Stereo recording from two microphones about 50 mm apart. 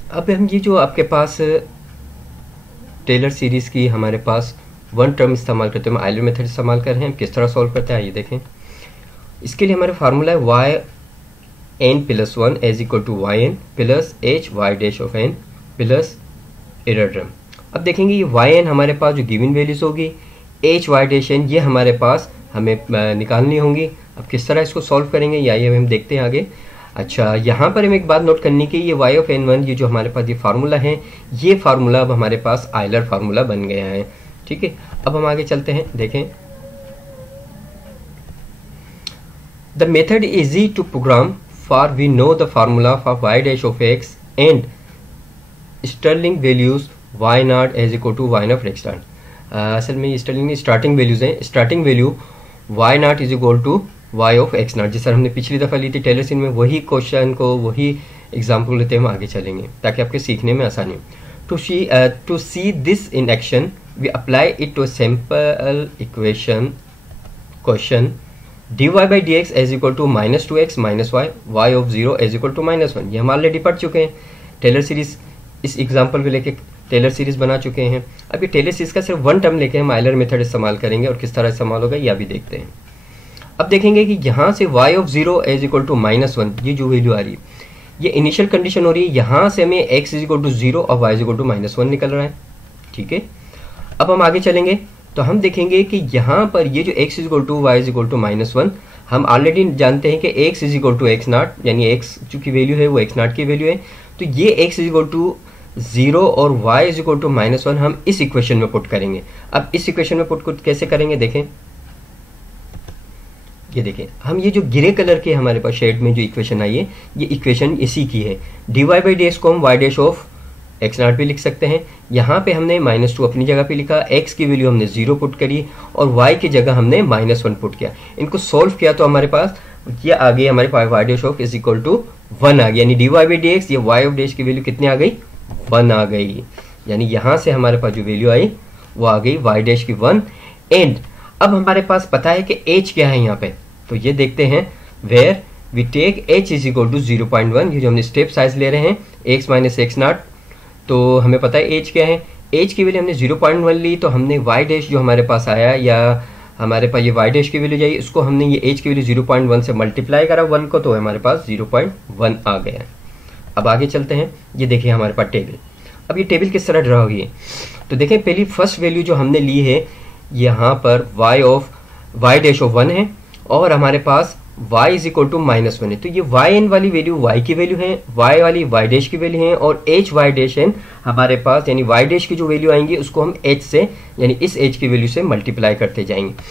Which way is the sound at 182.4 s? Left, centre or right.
Centre.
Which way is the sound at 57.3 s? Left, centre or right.
Left.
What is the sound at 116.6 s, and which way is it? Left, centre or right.
Speech, centre.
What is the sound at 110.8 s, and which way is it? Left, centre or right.
Speech, centre.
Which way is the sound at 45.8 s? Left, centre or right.
Centre.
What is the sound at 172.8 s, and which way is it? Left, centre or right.
Speech, centre.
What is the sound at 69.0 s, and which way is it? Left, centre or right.
Speech, centre.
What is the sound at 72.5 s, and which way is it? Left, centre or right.
Speech, centre.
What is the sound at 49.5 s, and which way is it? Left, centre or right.
Speech, centre.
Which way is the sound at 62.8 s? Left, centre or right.
Centre.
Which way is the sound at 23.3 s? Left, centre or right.
Centre.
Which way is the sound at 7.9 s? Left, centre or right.
Centre.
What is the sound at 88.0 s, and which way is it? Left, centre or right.
Speech, centre.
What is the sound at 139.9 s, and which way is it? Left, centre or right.
Speech, centre.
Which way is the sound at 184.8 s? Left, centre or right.
Centre.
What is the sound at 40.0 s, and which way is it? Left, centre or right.
A man's voice, centre.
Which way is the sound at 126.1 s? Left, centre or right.
Centre.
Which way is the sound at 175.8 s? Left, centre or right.
Centre.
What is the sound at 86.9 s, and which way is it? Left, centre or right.
Speech, centre.